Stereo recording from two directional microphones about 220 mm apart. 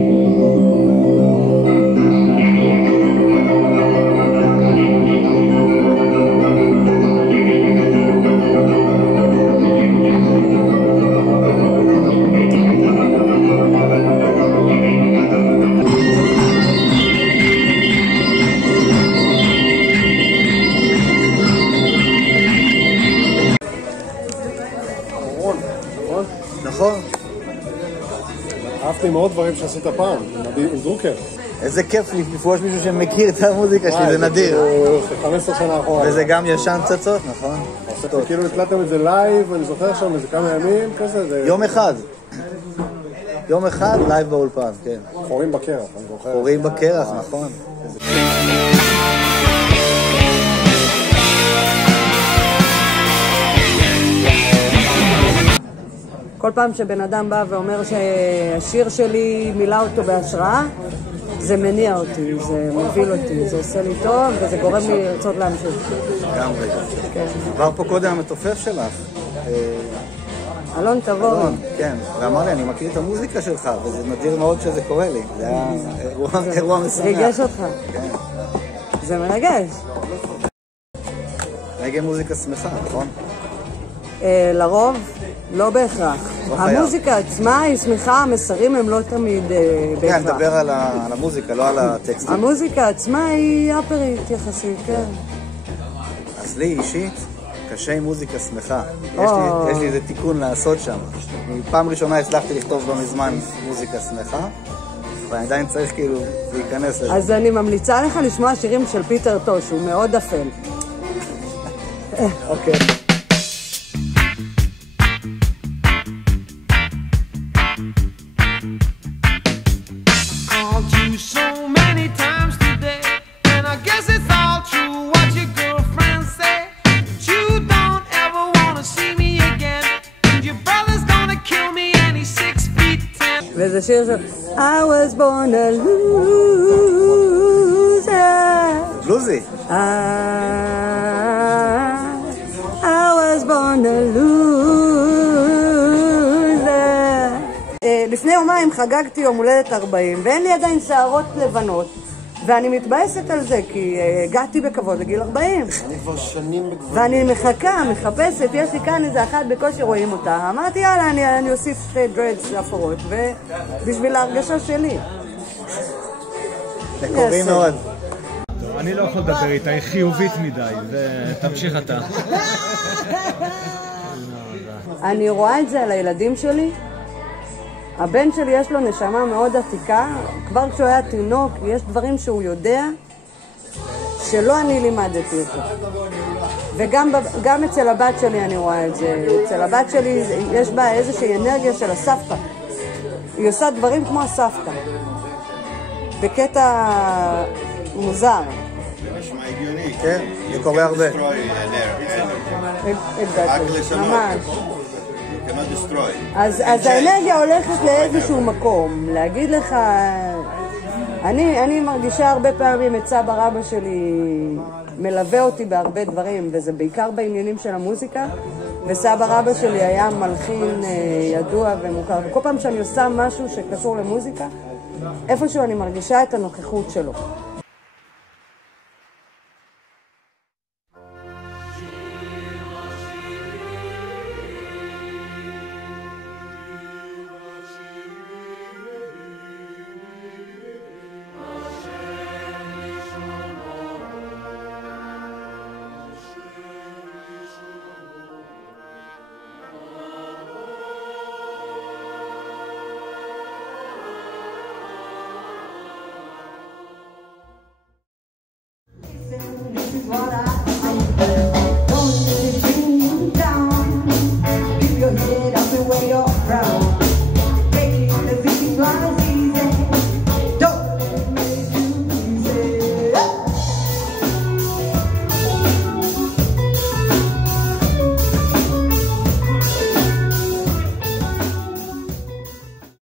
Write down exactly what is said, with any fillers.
נכון. אהבתי מאוד דברים שעשית פעם, עם דרוקר. איזה כיף לפגוש מישהו שמכיר את המוזיקה שלי, זה נדיר. חמש עשרה שנה אחורה. וזה גם ישן פצצות, נכון? כאילו הקלטתם את זה לייב, אני זוכר שם איזה כמה ימים כזה. יום אחד. יום אחד לייב באולפן, כן. חורים בקרח, אני זוכר. חורים בקרח, נכון. כל פעם שבן אדם בא ואומר שהשיר שלי מילא אותו בהשראה, זה מניע אותי, זה מוביל אותי, זה עושה לי טוב וזה גורם לי לרצות להמשיך. גם רגע. כן. עבר פה קודם המתופף שלך. אלון תבור. אלון, כן. ואמר לי, אני מכיר את המוזיקה שלך, וזה נדיר מאוד שזה קורה לי. זה היה אירוע משמח. ריגש אותך. כן. זה מרגש. רגע מוזיקה שמחה, נכון? לרוב. לא בהכרח. המוזיקה עצמה היא שמחה, המסרים הם לא תמיד בהכרח. כן, נדבר על המוזיקה, לא על הטקסטים. המוזיקה עצמה היא אפרית יחסית, כן. אז לי אישית, קשה עם מוזיקה שמחה. יש לי איזה תיקון לעשות שם. פעם ראשונה הצלחתי לכתוב לא מזמן מוזיקה שמחה, ואני עדיין צריך כאילו להיכנס לזה. אז אני ממליצה לך לשמוע שירים של פיטר טוש, הוא מאוד אפל. אוקיי. וזה שיר של I was born a loser. לוזי. I, I was born a loser. לפני יומיים חגגתי יום הולדת ארבעים, ואין לי עדיין שערות לבנות. ואני מתבאסת על זה, כי הגעתי בכבוד לגיל ארבעים. אני כבר שנים בכבוד. ואני מחכה, מחפשת, יש לי כאן איזה אחת בקושי רואים אותה. אמרתי, יאללה, אני, אני אוסיף דרדס לאפורות, ובשביל ההרגשה שלי. זה קוראים מאוד. אני לא יכול לדבר איתה, היא חיובית מדי, ותמשיך אתה. אני רואה את זה על הילדים שלי. הבן שלי יש לו נשמה מאוד עתיקה, כבר כשהוא היה תינוק, יש דברים שהוא יודע שלא אני לימדתי אותו. וגם גם אצל הבת שלי אני רואה את זה. אצל הבת שלי יש בה איזושהי אנרגיה של הסבתא. היא עושה דברים כמו הסבתא. בקטע מוזר. נשמע הגיוני. כן, זה קורה הרבה. ממש. אז, אז האנרגיה הולכת לאיזשהו מקום, להגיד לך, אני, אני מרגישה הרבה פעמים את סבא רבא שלי מלווה אותי בהרבה דברים, וזה בעיקר בעניינים של המוזיקה, וסבא רבא שלי היה מלחין ידוע ומוכר, וכל פעם שאני עושה משהו שקשור למוזיקה, איפשהו אני מרגישה את הנוכחות שלו.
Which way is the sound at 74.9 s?
Centre (ahead or behind).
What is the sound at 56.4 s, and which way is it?
A man's voice, 10° left (ahead or behind).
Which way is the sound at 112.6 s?
Centre (ahead or behind).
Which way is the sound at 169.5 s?
50° right (ahead or behind).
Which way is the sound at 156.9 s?
15° left (ahead or behind).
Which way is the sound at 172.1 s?
15° left (ahead or behind).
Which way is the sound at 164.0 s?
15° left (ahead or behind).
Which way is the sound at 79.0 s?
15° left (ahead or behind).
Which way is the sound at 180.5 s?
10° left (ahead or behind).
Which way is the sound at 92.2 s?
10° left (ahead or behind).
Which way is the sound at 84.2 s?
10° left (ahead or behind).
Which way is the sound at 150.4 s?
Centre (ahead or behind).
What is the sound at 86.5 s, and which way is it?
A woman's voice, centre (ahead or behind).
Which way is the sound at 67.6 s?
5° right (ahead or behind).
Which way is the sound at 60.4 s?
15° left (ahead or behind).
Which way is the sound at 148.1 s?
15° left (ahead or behind).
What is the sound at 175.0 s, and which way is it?
A woman's voice, 5° left (ahead or behind).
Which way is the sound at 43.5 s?
Centre (ahead or behind).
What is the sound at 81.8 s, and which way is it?
Speech, centre (ahead or behind).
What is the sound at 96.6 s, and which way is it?
Speech, centre (ahead or behind).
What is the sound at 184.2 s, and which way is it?
Speech, 15° left (ahead or behind).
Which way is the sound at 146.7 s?
20° left (ahead or behind).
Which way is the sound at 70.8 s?
15° left (ahead or behind).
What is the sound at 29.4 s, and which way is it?
Speech, centre (ahead or behind).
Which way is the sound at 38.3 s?
15° right (ahead or behind).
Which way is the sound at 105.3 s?
Centre (ahead or behind).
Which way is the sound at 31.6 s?
Centre (ahead or behind).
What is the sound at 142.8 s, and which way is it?
Music, 10° left (ahead or behind).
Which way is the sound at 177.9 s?
5° left (ahead or behind).